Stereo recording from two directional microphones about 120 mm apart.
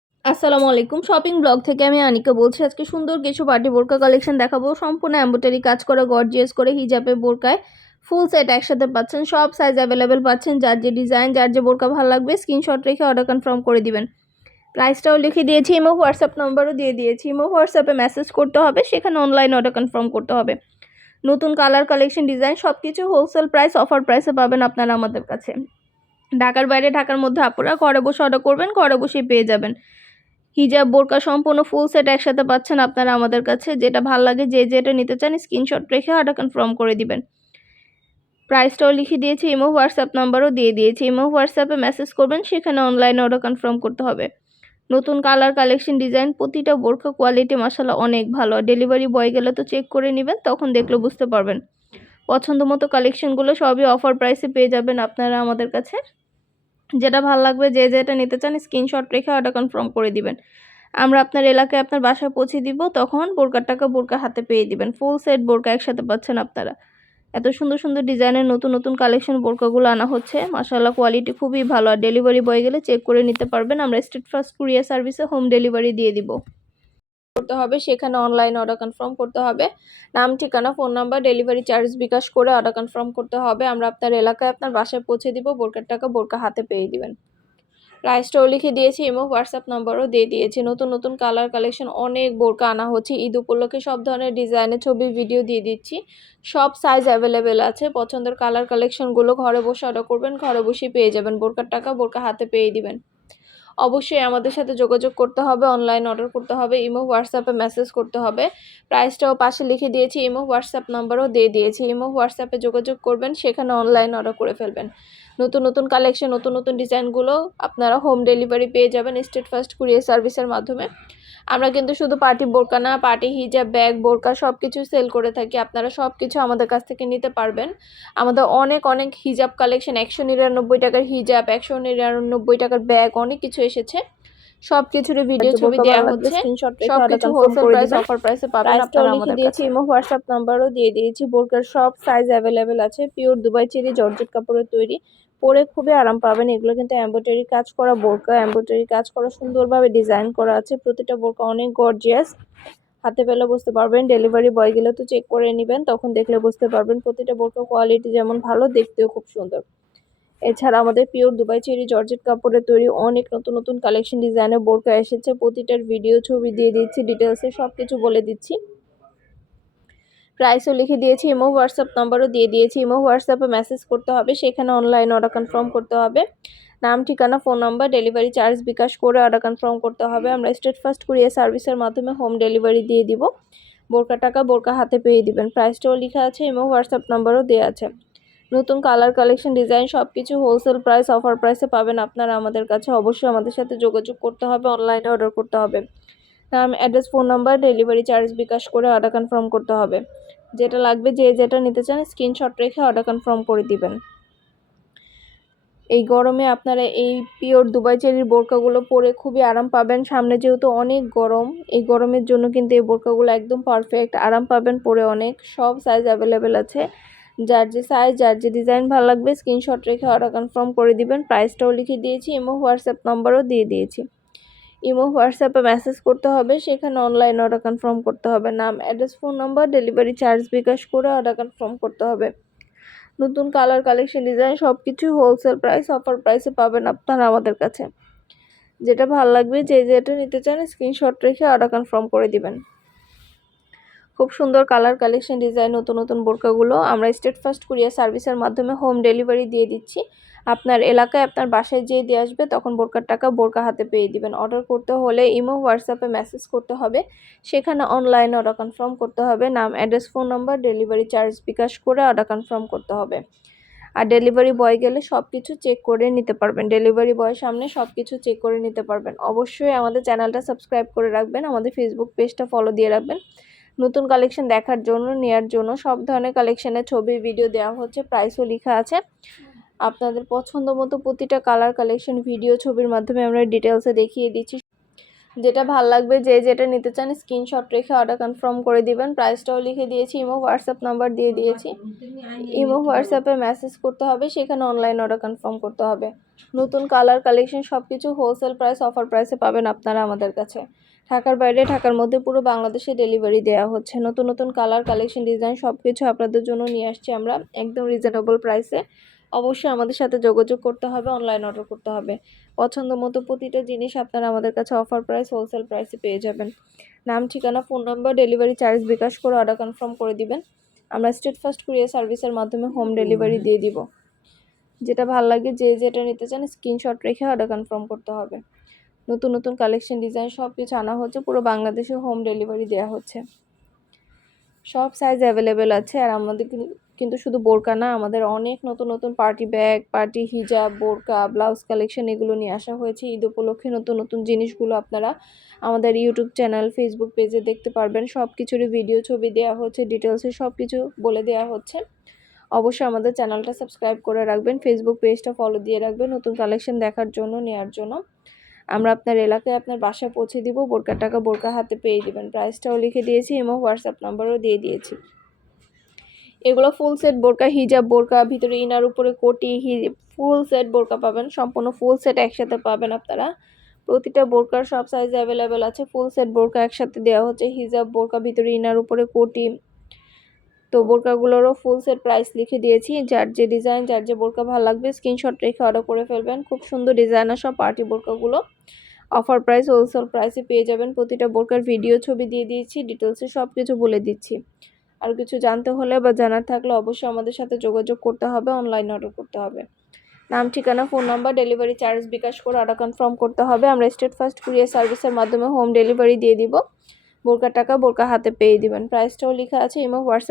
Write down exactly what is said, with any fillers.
আসসালামু আলাইকুম shopping blog থেকে আমি আনিকা বলছি। আজকে সুন্দর কিছু পার্টি বোরকা কালেকশন দেখাবো। সম্পূর্ণ এমব্রয়ডারি কাজ করা গর্জিয়াস করে হিজাবে বোরকায় ফুল সেট একসাথে পাচ্ছেন। সব সাইজ অ্যাভেলেবেল পাচ্ছেন। যার যে ডিজাইন যার যে বোরকা ভালো লাগবে স্ক্রিনশট রেখে অর্ডার কনফার্ম করে দিবেন। প্রাইসটাও লিখে দিয়েছি, ইমো হোয়াটসঅ্যাপ নাম্বারও দিয়ে দিয়েছি। ইমো হোয়াটসঅ্যাপে মেসেজ করতে হবে, সেখানে অনলাইন অর্ডার কনফার্ম করতে হবে। নতুন কালার কালেকশন ডিজাইন সব কিছু হোলসেল প্রাইস অফার প্রাইসে পাবেন আপনারা আমাদের কাছে। ঢাকার বাইরে ঢাকার মধ্যে আপনারা ঘরে বসে অর্ডার করবেন, ঘরে বসেই পেয়ে যাবেন। হিজাব বোরকা সম্পূর্ণ ফুল সেট একসাথে পাচ্ছেন আপনারা আমাদের কাছে। যেটা ভালো লাগে যে যেটা নিতে চান স্ক্রিনশট রেখে অর্ডার কনফার্ম করে দিবেন। প্রাইসটাও লিখে দিয়েছি, ইমো হোয়াটসঅ্যাপ নাম্বারও দিয়ে দিয়েছি। ইমো হোয়াটসঅ্যাপে মেসেজ করবেন, সেখানে অনলাইনে অর্ডার কনফার্ম করতে হবে। নতুন কালার কালেকশন ডিজাইন প্রতিটা বোরকা কোয়ালিটি মাশাআল্লাহ অনেক ভালো। ডেলিভারি বয় গেলে তো চেক করে নেবেন, তখন দেখলে বুঝতে পারবেন। পছন্দ মতো কালেকশনগুলো সবই অফার প্রাইসে পেয়ে যাবেন আপনারা আমাদের কাছে। যেটা ভালো লাগবে যে যেটা নিতে চান স্ক্রিনশট রেখে অর্ডার কনফার্ম করে দিবেন। আমরা আপনার এলাকায় আপনার বাসায় পৌঁছে দিব, তখন বোরকার টাকা বোরকা হাতে পেয়ে দিবেন। ফুল সেট বোরকা একসাথে পাচ্ছেন আপনারা। এত সুন্দর সুন্দর ডিজাইনের নতুন নতুন কালেকশন বোরকাগুলো আনা হচ্ছে। মাশাআল্লাহ কোয়ালিটি খুবই ভালো। আর ডেলিভারি বয় গেলে চেক করে নিতে পারবেন। আমরা স্টেট ফার্স্ট কুরিয়ার সার্ভিসে হোম ডেলিভারি দিয়ে দিব। করতে হবে সেখানে অনলাইন অর্ডার কনফার্ম করতে হবে। নাম ঠিকানা ফোন নাম্বার ডেলিভারি চার্জ বিকাশ করে অর্ডার কনফার্ম করতে হবে। আমরা আপনার এলাকায় আপনার বাসায় পৌঁছে দিব, বোরকার টাকা বোরকা হাতে পেয়ে দিবেন। প্রাইসটাও লিখে দিয়েছি, ইমো হোয়াটসঅ্যাপ নাম্বারও দিয়ে দিয়েছি। নতুন নতুন কালার কালেকশন অনেক বোরকা আনা হচ্ছে। ঈদ উপলক্ষে সব ধরনের ডিজাইনের ছবি ভিডিও দিয়ে দিচ্ছি। সব সাইজ অ্যাভেলেবেল আছে। পছন্দের কালার কালেকশনগুলো ঘরে বসে অর্ডার করবেন, ঘরে বসেই পেয়ে যাবেন। বোরকার টাকা বোরকা হাতে পেয়ে দিবেন। অবশ্যই আমাদের সাথে যোগাযোগ করতে হবে, অনলাইন অর্ডার করতে হবে, ইমো হোয়াটসঅ্যাপে মেসেজ করতে হবে। প্রাইসটাও পাশে লিখে দিয়েছি, ইমো হোয়াটসঅ্যাপ নাম্বারও দিয়ে দিয়েছি। ইমো হোয়াটসঅ্যাপে যোগাযোগ করবেন, সেখানে অনলাইন অর্ডার করে ফেলবেন। নতুন নতুন কালেকশন নতুন নতুন ডিজাইনগুলো আপনারা হোম ডেলিভারি পেয়ে যাবেন স্টেট ফার্স্ট কুরিয়ার সার্ভিসের মাধ্যমে। আমরা কিন্তু শুধু পার্টি বোরকা না, পার্টি হিজাব, ব্যাগ, বোরকা সব কিছু সেল করে থাকি। আপনারা সব কিছু আমাদের কাছ থেকে নিতে পারবেন। আমাদের অনেক অনেক হিজাব কালেকশন, একশো নিরানব্বই টাকার হিজাব, একশো নিরানব্বই টাকার ব্যাগ, অনেক কিছু এসেছে। সব কিছুর ভিডিও ছবি দেওয়া হচ্ছে। সবকিছু হোলসেল প্রাইস অফার প্রাইসে পাবেন আপনারা আমাদের কাছে। ইমো হোয়াটসঅ্যাপ নাম্বারও দিয়ে দিয়েছি। বোরকার সব সাইজ অ্যাভেলেবেল আছে। পিওর দুবাই চেরি জর্জেট কাপড়ের তৈরি, পরে খুবই আরাম পাবেন। এগুলো কিন্তু এমব্রয়ডারি কাজ করা বোরকা, এমব্রয়ডারি কাজ করা সুন্দরভাবে ডিজাইন করা আছে। প্রতিটা বোরকা অনেক গর্জিয়াস। হাতে পেলে বুঝতে পারবেন। ডেলিভারি বয় গেলে তো চেক করে নেবেন, তখন দেখলে বুঝতে পারবেন। প্রতিটা বোরকা কোয়ালিটি যেমন ভালো, দেখতেও খুব সুন্দর। এছাড়া আমাদের পিওর দুবাই চেরি জর্জেট কাপড়ের তৈরি অনেক নতুন নতুন কালেকশন ডিজাইনের বোরকা এসেছে। প্রতিটার ভিডিও ছবি দিয়ে দিচ্ছি, ডিটেলসে সব কিছু বলে দিচ্ছি। প্রাইসও লিখে দিয়েছি, ইমো হোয়াটসঅ্যাপ নাম্বারও দিয়ে দিয়েছি। ইমো হোয়াটসঅ্যাপে মেসেজ করতে হবে, সেখানে অনলাইন অর্ডার কনফার্ম করতে হবে। নাম ঠিকানা ফোন নাম্বার ডেলিভারি চার্জ বিকাশ করে অর্ডার কনফার্ম করতে হবে। আমরা স্টেট ফার্স্ট কুরিয়ার সার্ভিসের মাধ্যমে হোম ডেলিভারি দিয়ে দিব। বোরকা টাকা বোরকা হাতে পেয়ে দিবেন। প্রাইসটাও লেখা আছে, ইমো হোয়াটসঅ্যাপ নাম্বারও দেওয়া আছে। নতুন কালার কালেকশন ডিজাইন সব কিছু হোলসেল প্রাইস অফার প্রাইসে পাবেন আপনারা আমাদের কাছে। অবশ্যই আমাদের সাথে যোগাযোগ করতে হবে, অনলাইনে অর্ডার করতে হবে। নাম, address, phone number delivery charge বিকাশ করে অর্ডার কনফার্ম করতে হবে। যেটা লাগবে যে যেটা নিতে চান স্ক্রিনশট রেখে অর্ডার কনফার্ম করে দিবেন। এই গরমে আপনারা এই পিওর দুবাই চেরির বোরকাগুলো পরে খুবই আরাম পাবেন। সামনে যেহেতু অনেক গরম, এই গরমের জন্য কিন্তু এই বোরকাগুলো একদম পারফেক্ট, আরাম পাবেন পরে অনেক। সব সাইজ অ্যাভেলেবেল আছে, যার যে সাইজ যার যে ডিজাইন ভালো লাগবে স্ক্রিনশট রেখে অর্ডার কনফার্ম করে দিবেন। প্রাইসটাও লিখে দিয়েছি, ইমো হোয়াটসঅ্যাপ নাম্বারও দিয়ে দিয়েছি। ইমো হোয়াটসঅ্যাপে মেসেজ করতে হবে, সেখানে অনলাইন অর্ডার কনফার্ম করতে হবে। নাম, address, phone number, delivery charge বিকাশ করে অর্ডার কনফার্ম করতে হবে। নতুন কালার, কালেকশন, ডিজাইন সব কিছু হোলসেল প্রাইস, অফার প্রাইসে পাবেন আপনারা আমাদের কাছে। যেটা ভালো লাগবে, যে যেটা নিতে চান স্ক্রিনশট রেখে অর্ডার কনফার্ম করে দিবেন। খুব সুন্দর কালার, কালেকশন, ডিজাইন, নতুন নতুন বোরকাগুলো আমরা স্টেট ফার্স্ট কুরিয়ার সার্ভিসের মাধ্যমে হোম ডেলিভারি দিয়ে দিচ্ছি। আপনার এলাকায় আপনার বাসায় যেয়ে দিয়ে আসবে, তখন বোরকার টাকা বোরকা হাতে পেয়ে দিবেন। অর্ডার করতে হলে ইমো হোয়াটসঅ্যাপে মেসেজ করতে হবে, সেখানে অনলাইন অর্ডার কনফার্ম করতে হবে। নাম, address, phone number, delivery charge বিকাশ করে অর্ডার কনফার্ম করতে হবে। আর ডেলিভারি বয় গেলে সব কিছু চেক করে নিতে পারবেন, ডেলিভারি বয়ের সামনে সব কিছু চেক করে নিতে পারবেন। অবশ্যই আমাদের চ্যানেলটা সাবস্ক্রাইব করে রাখবেন, আমাদের ফেসবুক পেজটা ফলো দিয়ে রাখবেন। নতুন কালেকশন দেখার জন্য, নেওয়ার জন্য সব ধরনের কালেকশনের ছবি, ভিডিও দেওয়া হচ্ছে, প্রাইসও লেখা আছে। আপনাদের পছন্দ মতো প্রতিটা কালার, কালেকশন, ভিডিও, ছবির মাধ্যমে আমরা ডিটেলসে দেখিয়ে দিচ্ছি। যেটা ভালো লাগবে, যে যেটা নিতে চান স্ক্রিনশট রেখে অর্ডার কনফার্ম করে দিবেন। প্রাইসটাও লিখে দিয়েছি, ইমো হোয়াটসঅ্যাপ নাম্বার দিয়ে দিয়েছি। ইমো হোয়াটসঅ্যাপে মেসেজ করতে হবে, সেখানে অনলাইন অর্ডার কনফার্ম করতে হবে। নতুন কালার, কালেকশন সব কিছু হোলসেল প্রাইস, অফার প্রাইসে পাবেন আপনারা আমাদের কাছে। ঢাকার বাইরে, ঢাকার মধ্যে পুরো বাংলাদেশে ডেলিভারি দেওয়া হচ্ছে। নতুন নতুন কালার, কালেকশন, ডিজাইন সব কিছু আপনাদের জন্য নিয়ে আসছি আমরা একদম রিজনেবল প্রাইসে। অবশ্যই আমাদের সাথে যোগাযোগ করতে হবে, অনলাইন অর্ডার করতে হবে। পছন্দ মতো প্রতিটা জিনিস আপনারা আমাদের কাছে অফার প্রাইস, হোলসেল প্রাইসে পেয়ে যাবেন। নাম, ঠিকানা, ফোন নাম্বার, ডেলিভারি চার্জ বিকাশ করে অর্ডার কনফার্ম করে দিবেন। আমরা স্টেট ফার্স্ট কুরিয়ার সার্ভিসের মাধ্যমে হোম ডেলিভারি দিয়ে দিব। যেটা ভালো লাগে, যে যেটা নিতে চান স্ক্রিনশট রেখে অর্ডার কনফার্ম করতে হবে। নতুন নতুন কালেকশন, ডিজাইন সব কিছু আনা হচ্ছে, পুরো বাংলাদেশে হোম ডেলিভারি দেওয়া হচ্ছে। সব সাইজ অ্যাভেলেবেল আছে। আর আমাদের কিন্তু শুধু বোরকা না, আমাদের অনেক নতুন নতুন পার্টি ব্যাগ, পার্টি হিজাব, বোরকা, ব্লাউজ কালেকশন এগুলো নিয়ে আসা হয়েছে। ঈদ উপলক্ষে নতুন নতুন জিনিসগুলো আপনারা আমাদের ইউটিউব চ্যানেল, ফেসবুক পেজে দেখতে পারবেন। সব কিছুরই ভিডিও, ছবি দেওয়া হচ্ছে, ডিটেলসে সব কিছু বলে দেওয়া হচ্ছে। অবশ্যই আমাদের চ্যানেলটা সাবস্ক্রাইব করে রাখবেন, ফেসবুক পেজটা ফলো দিয়ে রাখবেন নতুন কালেকশন দেখার জন্য, নেওয়ার জন্য। আমরা আপনার এলাকায় আপনার বাসায় পৌঁছে দিব, বোরকার টাকা বোরকা হাতে পেয়ে দিবেন। প্রাইসটাও লিখে দিয়েছি, এবং হোয়াটসঅ্যাপ নাম্বারও দিয়ে দিয়েছি। এগুলো ফুল সেট বোরকা, হিজাব বোরকা, ভিতরে ইনার, উপরে কোটি, ফুল সেট বোরকা পাবেন। সম্পূর্ণ ফুল সেট একসাথে পাবেন আপনারা। প্রতিটা বোরকার সব সাইজ অ্যাভেলেবেল আছে। ফুল সেট বোরকা একসাথে দেওয়া হচ্ছে, হিজাব বোরকা, ভিতরে ইনার, উপরে কোটি। তো বোরকাগুলোরও ফুল সেট প্রাইস লিখে দিয়েছি। যার যে ডিজাইন, যার যে বোরকা ভালো লাগবে স্ক্রিনশট রেখে অর্ডার করে ফেলবেন। খুব সুন্দর ডিজাইনার সব পার্টি বোরকাগুলো অফার প্রাইস, হোলসেল প্রাইসে পেয়ে যাবেন। প্রতিটা বোরকার ভিডিও, ছবি দিয়ে দিয়েছি, ডিটেলসে সব কিছু বলে দিচ্ছি। আর কিছু জানতে হলে বা জানার থাকলে অবশ্যই আমাদের সাথে যোগাযোগ করতে হবে, অনলাইন অর্ডার করতে হবে। নাম, ঠিকানা, ফোন নাম্বার, ডেলিভারি চার্জ বিকাশ করে অর্ডার কনফার্ম করতে হবে। আমরা স্টেট ফার্স্ট কুরিয়ার সার্ভিসের মাধ্যমে হোম ডেলিভারি দিয়ে দিব। বোরকার টাকা বোরকা হাতে পেয়ে দিবেন। প্রাইসটাও লেখা আছে, ইমো হোয়াটসঅ্যাপ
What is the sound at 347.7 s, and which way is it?
Speech, 25° left (ahead or behind).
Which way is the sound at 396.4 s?
35° left (ahead or behind).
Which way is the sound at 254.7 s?
20° left (ahead or behind).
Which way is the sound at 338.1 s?
20° left (ahead or behind).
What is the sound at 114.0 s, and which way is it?
A woman's voice, 30° left (ahead or behind).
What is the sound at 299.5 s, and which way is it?
Speech, centre (ahead or behind).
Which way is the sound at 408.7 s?
30° left (ahead or behind).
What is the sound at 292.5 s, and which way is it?
A woman's voice, 15° left (ahead or behind).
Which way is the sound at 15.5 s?
Centre (ahead or behind).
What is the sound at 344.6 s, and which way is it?
Speech, 20° left (ahead or behind).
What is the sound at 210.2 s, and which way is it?
Speech, 15° left (ahead or behind).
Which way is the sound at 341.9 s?
Centre (ahead or behind).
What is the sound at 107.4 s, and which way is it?
A woman's voice, 35° left (ahead or behind).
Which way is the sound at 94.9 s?
30° left (ahead or behind).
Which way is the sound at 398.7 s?
45° left (ahead or behind).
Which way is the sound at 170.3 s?
30° left (ahead or behind).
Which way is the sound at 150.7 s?
40° left (ahead or behind).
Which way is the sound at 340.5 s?
40° left (ahead or behind).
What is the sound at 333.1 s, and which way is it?
A woman's voice, 15° left (ahead or behind).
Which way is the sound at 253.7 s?
35° left (ahead or behind).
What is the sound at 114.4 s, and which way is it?
A woman's voice, 45° left (ahead or behind).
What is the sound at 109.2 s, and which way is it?
A woman's voice, 35° left (ahead or behind).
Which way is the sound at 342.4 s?
30° left (ahead or behind).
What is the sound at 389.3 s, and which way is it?
Speech, 5° left (ahead or behind).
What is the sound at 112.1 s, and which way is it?
Speech, 45° left (ahead or behind).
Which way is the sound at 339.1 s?
20° left (ahead or behind).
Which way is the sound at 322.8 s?
15° left (ahead or behind).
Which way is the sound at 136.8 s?
30° left (ahead or behind).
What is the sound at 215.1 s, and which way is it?
Speech, 30° left (ahead or behind).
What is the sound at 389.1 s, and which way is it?
Speech, 15° left (ahead or behind).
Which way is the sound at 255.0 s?
5° left (ahead or behind).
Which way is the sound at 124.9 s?
45° left (ahead or behind).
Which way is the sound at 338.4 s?
35° left (ahead or behind).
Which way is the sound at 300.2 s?
40° left (ahead or behind).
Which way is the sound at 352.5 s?
10° left (ahead or behind).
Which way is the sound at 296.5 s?
25° left (ahead or behind).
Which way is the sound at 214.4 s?
10° left (ahead or behind).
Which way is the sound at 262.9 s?
35° left (ahead or behind).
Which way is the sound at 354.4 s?
5° left (ahead or behind).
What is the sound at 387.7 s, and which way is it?
Speech, 30° left (ahead or behind).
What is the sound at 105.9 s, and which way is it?
Speech, 50° left (ahead or behind).